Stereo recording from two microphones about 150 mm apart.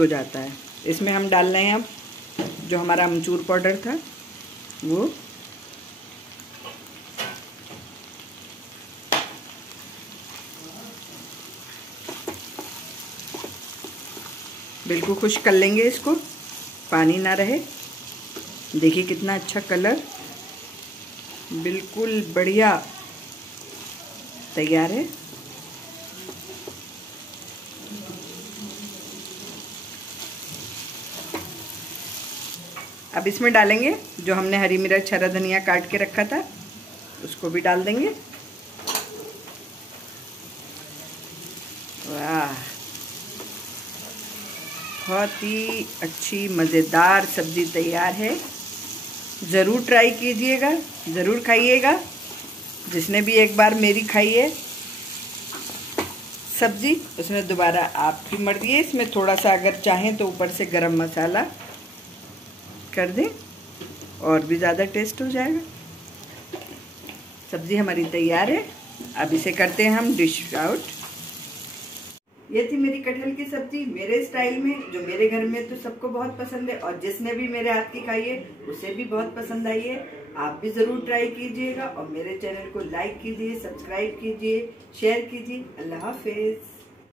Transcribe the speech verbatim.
हो जाता है। इसमें हम डाल रहे हैं अब जो हमारा अमचूर पाउडर था वो, बिल्कुल खुश्क कर लेंगे इसको, पानी ना रहे। देखिए कितना अच्छा कलर, बिल्कुल बढ़िया तैयार है। अब इसमें डालेंगे जो हमने हरी मिर्च हरा धनिया काट के रखा था, उसको भी डाल देंगे। वाह, बहुत ही अच्छी मज़ेदार सब्ज़ी तैयार है। ज़रूर ट्राई कीजिएगा, ज़रूर खाइएगा। जिसने भी एक बार मेरी खाई है सब्ज़ी, उसने दोबारा आपकी मर्ज़ी है। इसमें थोड़ा सा अगर चाहें तो ऊपर से गरम मसाला कर दें और भी ज़्यादा टेस्ट हो जाएगा। सब्ज़ी हमारी तैयार है। अब इसे करते हैं हम डिश आउट। ये थी मेरी कटहल की सब्जी मेरे स्टाइल में, जो मेरे घर में तो सबको बहुत पसंद है और जिसने भी मेरे हाथ की खाई है उसे भी बहुत पसंद आई है। आप भी जरूर ट्राई कीजिएगा और मेरे चैनल को लाइक कीजिए, सब्सक्राइब कीजिए, शेयर कीजिए। अल्लाह हाफिज।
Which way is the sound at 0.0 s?
15° left (ahead or behind).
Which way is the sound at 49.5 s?
5° left (ahead or behind).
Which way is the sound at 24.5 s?
20° left (ahead or behind).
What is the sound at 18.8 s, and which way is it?
Speech, 25° left (ahead or behind).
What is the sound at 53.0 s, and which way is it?
Speech, 15° left (ahead or behind).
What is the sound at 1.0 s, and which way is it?
Speech, 35° left (ahead or behind).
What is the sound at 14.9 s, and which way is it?
Speech, 20° left (ahead or behind).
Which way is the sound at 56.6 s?
30° left (ahead or behind).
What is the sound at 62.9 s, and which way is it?
Speech, 10° left (ahead or behind).